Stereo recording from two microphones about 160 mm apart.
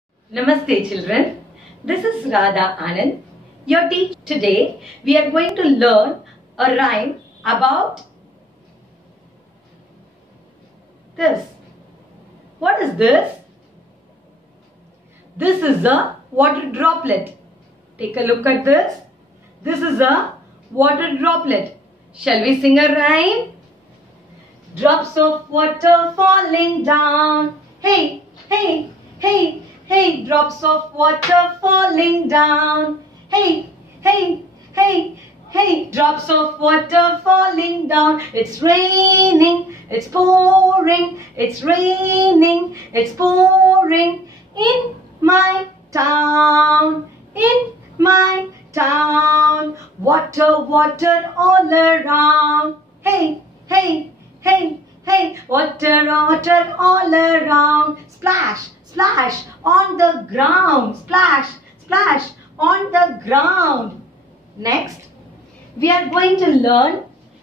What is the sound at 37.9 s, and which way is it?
Female singing, 20° right (ahead or behind).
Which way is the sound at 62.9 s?
15° right (ahead or behind).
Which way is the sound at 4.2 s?
Centre (ahead or behind).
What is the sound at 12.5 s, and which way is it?
A man's voice, 5° right (ahead or behind).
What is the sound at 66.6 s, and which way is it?
Speech, 25° left (ahead or behind).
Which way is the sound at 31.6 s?
20° right (ahead or behind).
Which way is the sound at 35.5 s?
15° right (ahead or behind).